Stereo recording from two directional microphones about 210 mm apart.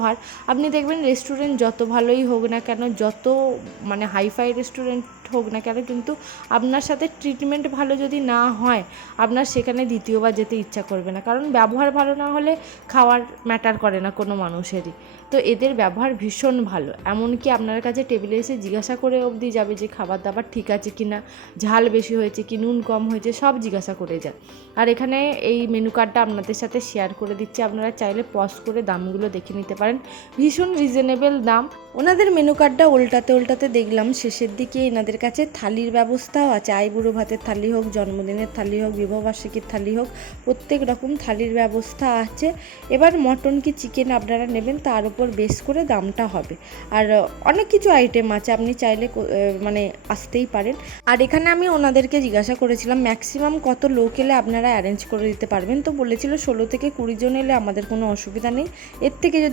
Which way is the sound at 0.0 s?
45° right (ahead or behind).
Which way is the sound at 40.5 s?
40° right (ahead or behind).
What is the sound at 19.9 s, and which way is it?
Speech, 45° right (ahead or behind).